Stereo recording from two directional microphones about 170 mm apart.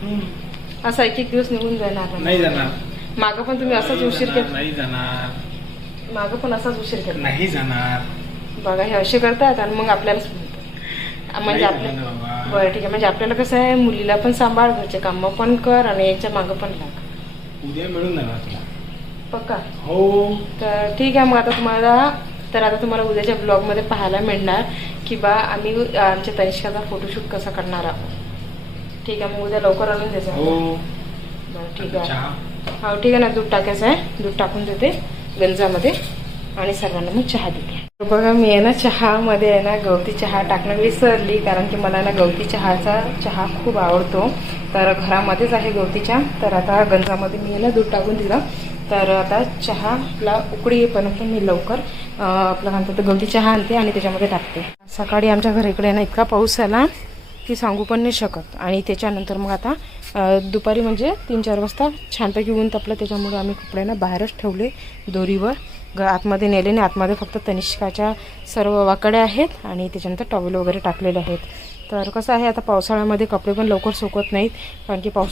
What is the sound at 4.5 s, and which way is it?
Speech, 15° right (ahead or behind).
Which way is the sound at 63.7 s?
20° left (ahead or behind).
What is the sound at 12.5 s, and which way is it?
Speech, centre (ahead or behind).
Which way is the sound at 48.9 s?
Centre (ahead or behind).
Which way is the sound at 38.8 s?
20° left (ahead or behind).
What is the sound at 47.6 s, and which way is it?
Speech, 20° left (ahead or behind).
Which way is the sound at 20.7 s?
Centre (ahead or behind).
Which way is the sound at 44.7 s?
10° right (ahead or behind).